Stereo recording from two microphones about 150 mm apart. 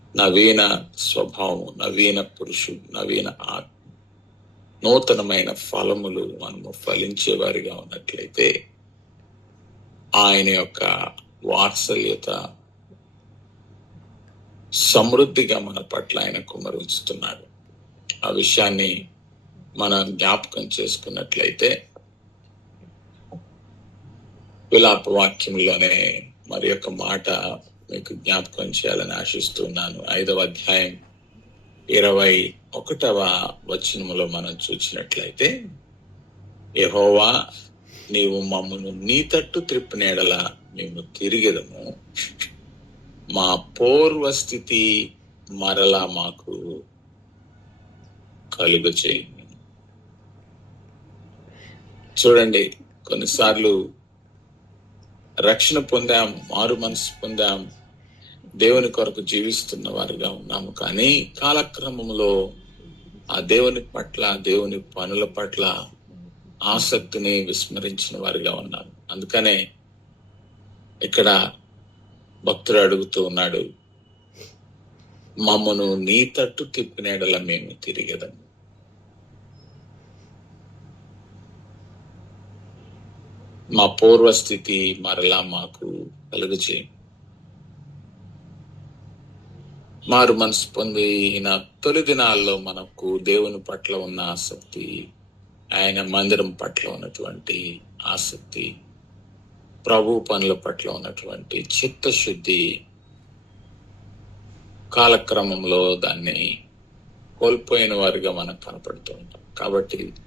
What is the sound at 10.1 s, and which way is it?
Speech, 25° left (ahead or behind).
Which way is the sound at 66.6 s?
25° left (ahead or behind).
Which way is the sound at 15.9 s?
25° left (ahead or behind).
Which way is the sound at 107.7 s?
25° left (ahead or behind).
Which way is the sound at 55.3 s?
25° left (ahead or behind).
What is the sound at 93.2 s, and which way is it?
A man's voice, 30° left (ahead or behind).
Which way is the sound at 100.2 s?
25° left (ahead or behind).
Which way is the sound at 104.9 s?
25° left (ahead or behind).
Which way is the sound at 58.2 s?
30° left (ahead or behind).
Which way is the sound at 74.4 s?
55° left (ahead or behind).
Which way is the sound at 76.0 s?
25° left (ahead or behind).